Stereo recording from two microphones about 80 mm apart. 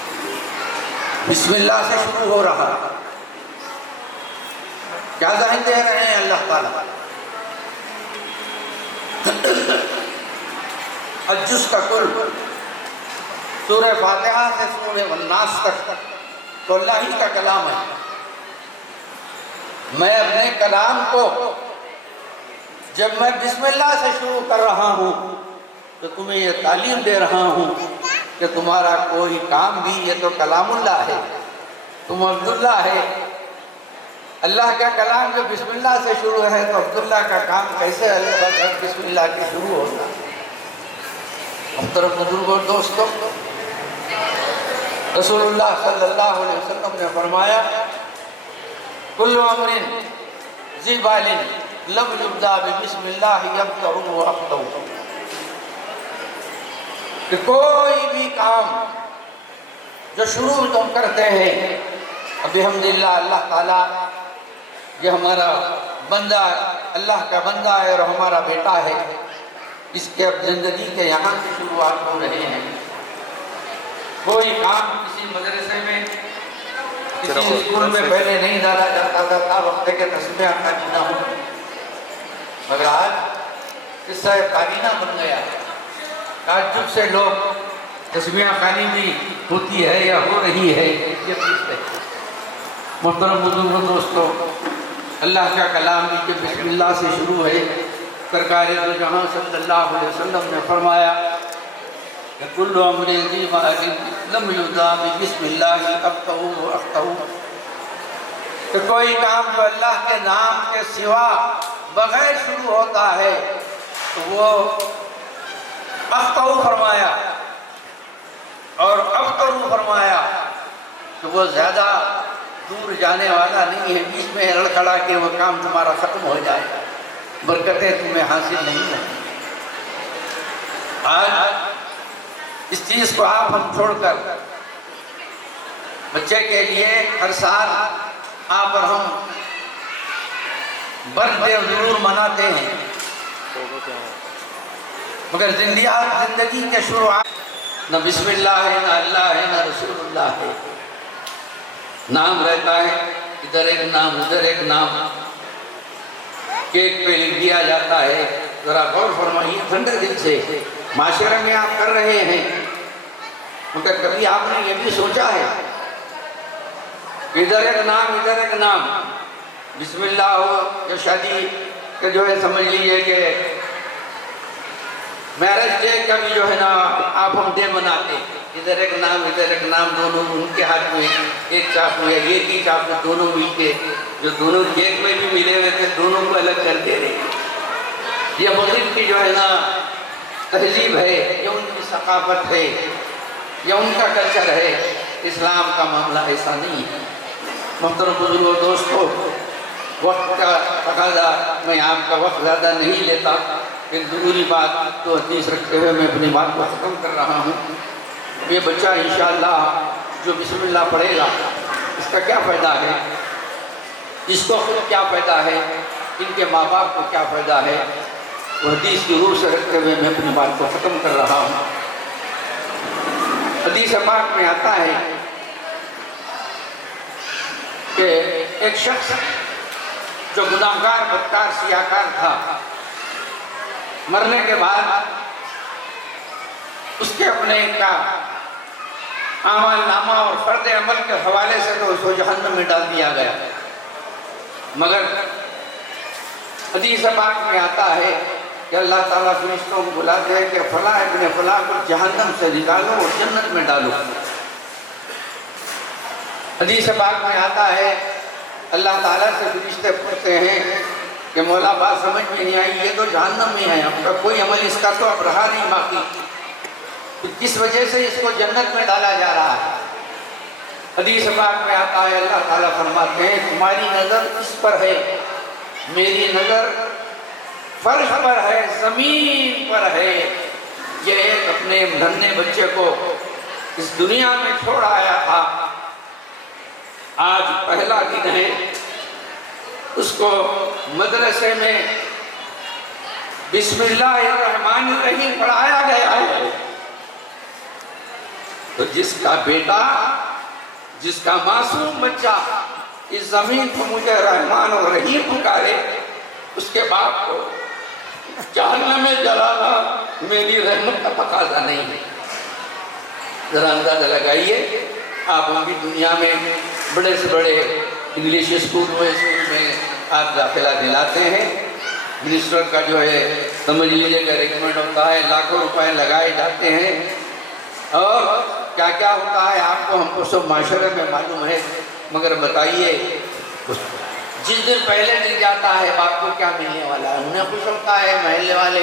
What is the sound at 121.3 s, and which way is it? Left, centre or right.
A man's voice, right.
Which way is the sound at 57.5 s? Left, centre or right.
Right.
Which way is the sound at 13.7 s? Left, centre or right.
Right.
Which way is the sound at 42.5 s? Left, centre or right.
Right.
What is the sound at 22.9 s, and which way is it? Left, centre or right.
A man's voice, right.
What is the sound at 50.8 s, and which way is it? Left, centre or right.
A man's voice, right.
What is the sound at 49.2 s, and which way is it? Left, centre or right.
A man's voice, right.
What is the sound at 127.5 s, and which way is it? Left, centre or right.
A man's voice, right.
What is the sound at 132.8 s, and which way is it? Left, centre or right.
A man's voice, right.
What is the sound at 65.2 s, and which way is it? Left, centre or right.
A man's voice, right.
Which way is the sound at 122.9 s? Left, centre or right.
Right.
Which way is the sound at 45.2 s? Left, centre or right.
Right.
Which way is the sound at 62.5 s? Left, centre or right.
Right.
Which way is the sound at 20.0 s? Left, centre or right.
Right.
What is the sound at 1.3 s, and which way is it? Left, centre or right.
A man's voice, right.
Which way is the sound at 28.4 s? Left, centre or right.
Right.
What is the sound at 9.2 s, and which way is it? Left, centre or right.
Cough, right.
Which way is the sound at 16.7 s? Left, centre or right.
Right.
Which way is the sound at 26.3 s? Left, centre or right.
Right.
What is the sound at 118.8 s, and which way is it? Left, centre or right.
A man's voice, right.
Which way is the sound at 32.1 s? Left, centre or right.
Right.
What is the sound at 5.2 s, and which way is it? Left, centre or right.
A man's voice, right.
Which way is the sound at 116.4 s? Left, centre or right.
Right.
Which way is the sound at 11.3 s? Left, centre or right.
Right.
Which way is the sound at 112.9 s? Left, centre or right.
Right.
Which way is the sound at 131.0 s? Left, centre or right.
Right.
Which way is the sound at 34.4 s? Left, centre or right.
Right.